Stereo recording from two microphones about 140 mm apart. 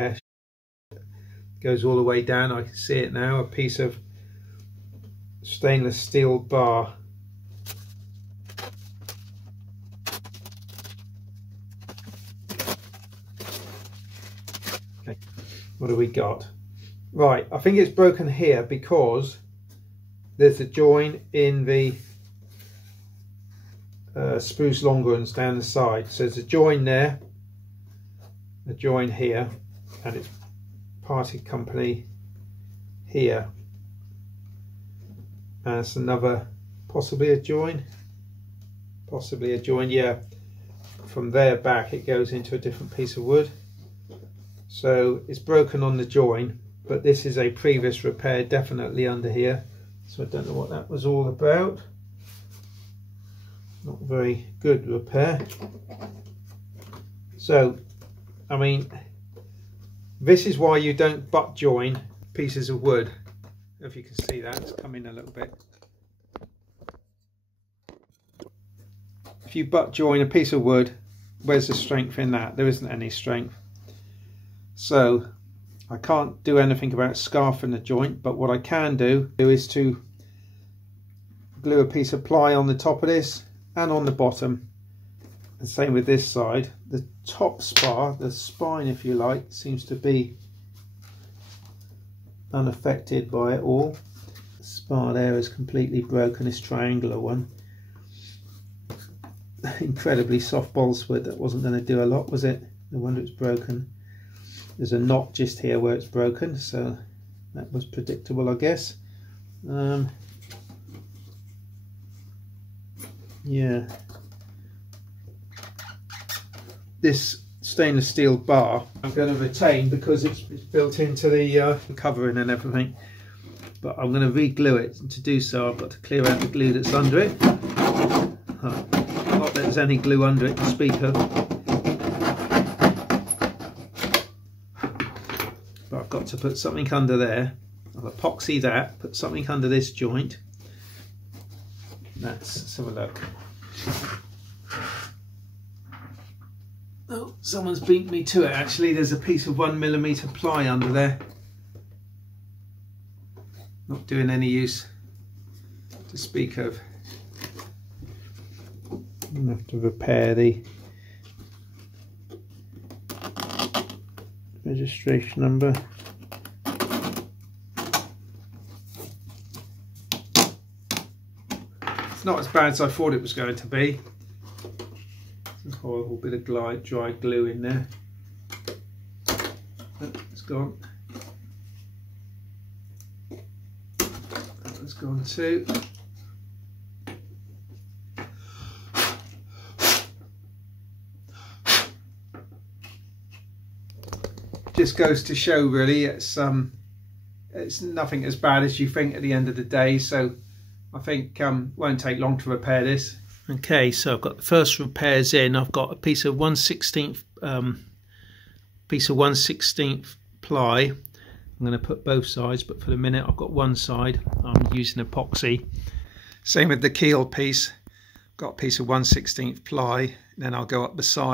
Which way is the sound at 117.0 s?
10° left (ahead or behind).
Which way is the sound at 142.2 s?
10° left (ahead or behind).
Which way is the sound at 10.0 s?
20° left (ahead or behind).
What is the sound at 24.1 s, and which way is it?
Speech, 15° left (ahead or behind).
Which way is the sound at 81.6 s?
25° left (ahead or behind).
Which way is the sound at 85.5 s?
15° left (ahead or behind).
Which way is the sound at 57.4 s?
20° left (ahead or behind).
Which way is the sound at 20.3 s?
10° left (ahead or behind).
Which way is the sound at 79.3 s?
25° left (ahead or behind).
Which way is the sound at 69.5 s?
5° left (ahead or behind).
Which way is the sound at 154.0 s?
Centre (ahead or behind).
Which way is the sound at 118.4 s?
5° right (ahead or behind).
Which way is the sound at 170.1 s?
Centre (ahead or behind).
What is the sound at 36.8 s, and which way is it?
Speech, 20° left (ahead or behind).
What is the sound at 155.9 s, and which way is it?
Speech, centre (ahead or behind).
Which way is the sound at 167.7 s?
5° left (ahead or behind).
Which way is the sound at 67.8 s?
40° right (ahead or behind).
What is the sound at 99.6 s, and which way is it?
Speech, 20° left (ahead or behind).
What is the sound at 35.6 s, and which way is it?
Speech, 5° left (ahead or behind).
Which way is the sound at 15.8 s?
5° left (ahead or behind).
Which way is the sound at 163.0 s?
10° left (ahead or behind).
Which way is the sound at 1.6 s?
10° left (ahead or behind).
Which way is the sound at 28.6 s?
10° left (ahead or behind).